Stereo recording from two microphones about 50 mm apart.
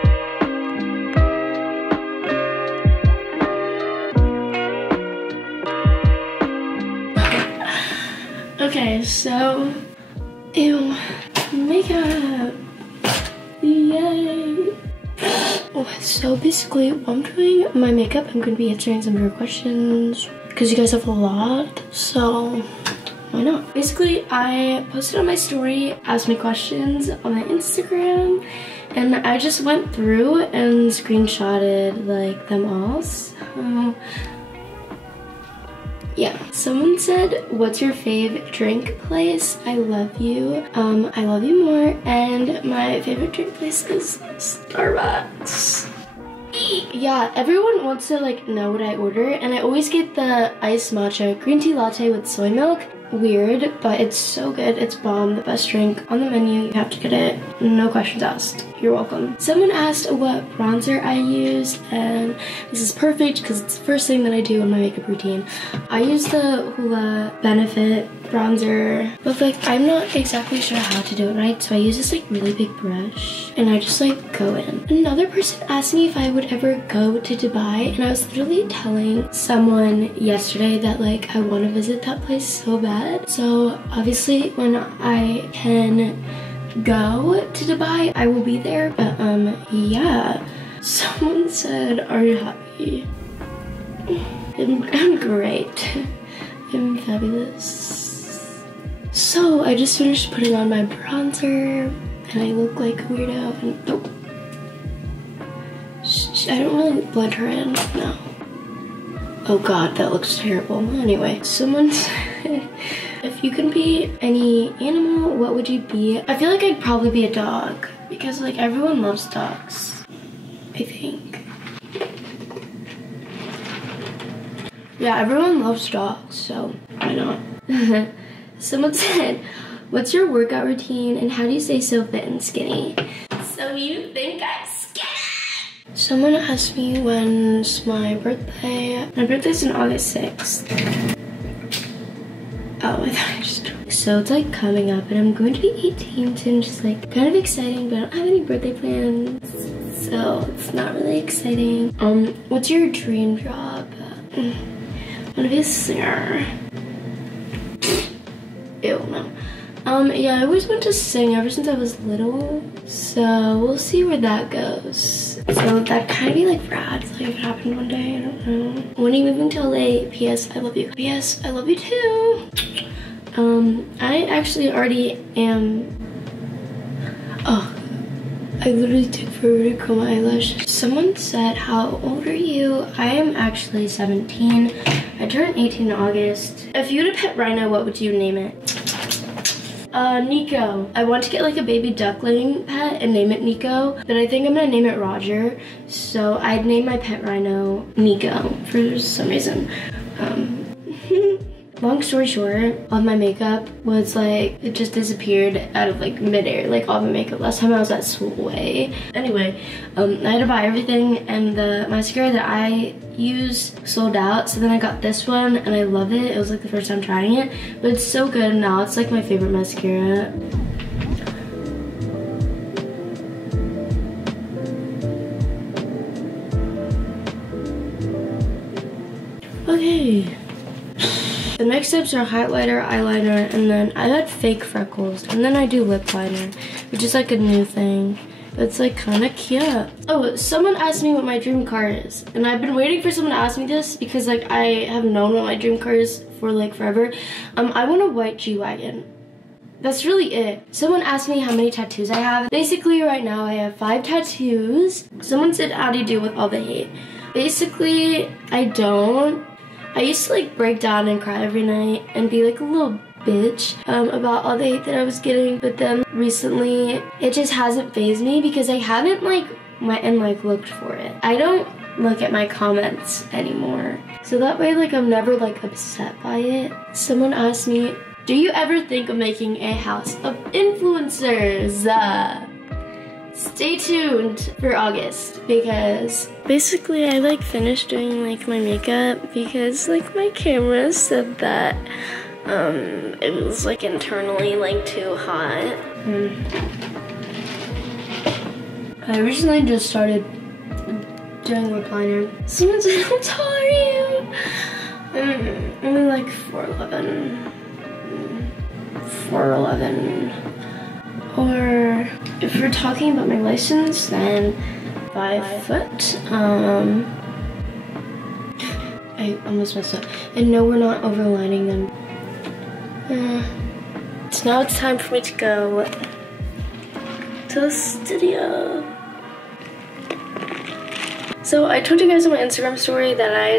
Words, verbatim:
Okay, so, ew, makeup, yay. Oh, so basically, while I'm doing my makeup, I'm going to be answering some of your questions because you guys have a lot, so why not? Basically, I posted on my story, asked me questions on my Instagram, and I just went through and screenshotted like them all, so yeah. Someone said, what's your fave drink place? I love you. Um, I love you more. And my favorite drink place is Starbucks. Yeah, everyone wants to like know what I order, and I always get the iced matcha green tea latte with soy milk. Weird, but it's so good. It's bomb, the best drink on the menu. You have to get it. No questions asked. You're welcome. Someone asked what bronzer I used, and this is perfect because it's the first thing that I do in my makeup routine. I use the Hoola Benefit bronzer, but like I'm not exactly sure how to do it right, so I use this like really big brush and I just like go in. Another person asked me if I would ever go to Dubai, and I was literally telling someone yesterday that like I want to visit that place so bad. So obviously when I can go to Dubai, I will be there, but um yeah. Someone said, are you happy? I'm, I'm great. I'm fabulous. So I just finished putting on my bronzer and I look like a weirdo, and oh, I don't really blend her in, no. Oh god, that looks terrible. Anyway, someone said, if you could be any animal, what would you be? I feel like I'd probably be a dog because like everyone loves dogs, I think. Yeah, everyone loves dogs, so why not? Someone said, what's your workout routine and how do you stay so fit and skinny? So you think I'm skinny? Someone asked me when's my birthday. My birthday's on August sixth. Oh, I thought I just... So it's like coming up and I'm going to be eighteen soon, which is like kind of exciting, but I don't have any birthday plans, so it's not really exciting. Um, what's your dream job? I want to be a singer. Ew, no. Um, yeah, I always wanted to sing ever since I was little, so we'll see where that goes. So that kind of be like Brad's, like if it happened one day, I don't know. When are you moving to L A? P S I love you. P S I love you too. Um, I actually already am, oh, I literally took forever to curl my eyelash. Someone said, how old are you? I am actually seventeen. I turned eighteen in August. If you had a pet rhino, what would you name it? Uh, Nico. I want to get like a baby duckling pet and name it Nico, but I think I'm gonna name it Roger. So I'd name my pet rhino Nico for some reason. Um, long story short, all of my makeup was like, it just disappeared out of like midair, like all my makeup last time I was at Sway. Anyway, um, I had to buy everything, and the mascara that I use sold out, so then I got this one and I love it. It was like the first time trying it, but it's so good now. It's like my favorite mascara. Okay. The next steps are highlighter, eyeliner, and then I had fake freckles, and then I do lip liner, which is like a new thing. It's like kind of cute. Oh, someone asked me what my dream car is, and I've been waiting for someone to ask me this because like I have known what my dream car is for like forever. Um, I want a white G-Wagon. That's really it. Someone asked me how many tattoos I have. Basically right now I have five tattoos. Someone said, how do you deal with all the hate? Basically, I don't. I used to like break down and cry every night and be like a little bitch um, about all the hate that I was getting, but then recently it just hasn't fazed me because I haven't like went and like looked for it. I don't look at my comments anymore, so that way like I'm never like upset by it. Someone asked me, do you ever think of making a house of influencers? Uh, Stay tuned for August, because basically I like finished doing like my makeup because like my camera said that um, it was like internally like too hot. Mm. I recently just started doing lip liner. Someone said, how tall are you? I'm only like four eleven. four eleven. Or if we're talking about my license, then five, five. foot. Um, I almost messed up. And no, we're not overlining them. Uh, so now it's time for me to go to the studio. So I told you guys on my Instagram story that I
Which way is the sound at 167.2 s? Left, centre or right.
Centre.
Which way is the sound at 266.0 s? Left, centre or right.
Centre.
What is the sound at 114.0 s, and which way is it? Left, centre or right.
A woman's voice, centre.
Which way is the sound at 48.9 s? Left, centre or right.
Centre.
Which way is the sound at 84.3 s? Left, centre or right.
Centre.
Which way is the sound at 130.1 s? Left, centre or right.
Centre.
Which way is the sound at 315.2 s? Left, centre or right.
Centre.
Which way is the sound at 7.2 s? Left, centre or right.
Centre.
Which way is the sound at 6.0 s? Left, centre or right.
Centre.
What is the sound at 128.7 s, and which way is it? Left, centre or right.
Speech, centre.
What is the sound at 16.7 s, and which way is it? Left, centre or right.
A woman's voice, centre.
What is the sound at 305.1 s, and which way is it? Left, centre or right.
Music, centre.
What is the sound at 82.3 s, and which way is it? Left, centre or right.
Speech, centre.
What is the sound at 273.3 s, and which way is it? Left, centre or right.
A woman's voice, centre.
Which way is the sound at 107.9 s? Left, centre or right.
Centre.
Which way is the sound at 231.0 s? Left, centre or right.
Centre.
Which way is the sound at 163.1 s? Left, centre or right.
Right.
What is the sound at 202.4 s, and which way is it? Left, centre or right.
A woman's voice, centre.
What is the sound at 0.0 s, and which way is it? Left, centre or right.
Music, centre.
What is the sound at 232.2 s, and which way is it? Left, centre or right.
Speech, centre.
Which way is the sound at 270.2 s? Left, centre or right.
Centre.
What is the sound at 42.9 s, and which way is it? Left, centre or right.
Speech, right.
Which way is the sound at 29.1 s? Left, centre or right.
Left.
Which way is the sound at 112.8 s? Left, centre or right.
Centre.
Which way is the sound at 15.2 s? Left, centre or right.
Centre.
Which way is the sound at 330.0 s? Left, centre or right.
Centre.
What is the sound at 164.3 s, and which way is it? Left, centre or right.
A woman's voice, right.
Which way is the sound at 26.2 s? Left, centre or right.
Centre.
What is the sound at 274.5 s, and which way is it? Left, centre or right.
A woman's voice, right.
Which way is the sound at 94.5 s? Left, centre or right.
Centre.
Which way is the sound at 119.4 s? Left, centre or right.
Centre.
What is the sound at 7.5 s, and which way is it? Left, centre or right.
Music, centre.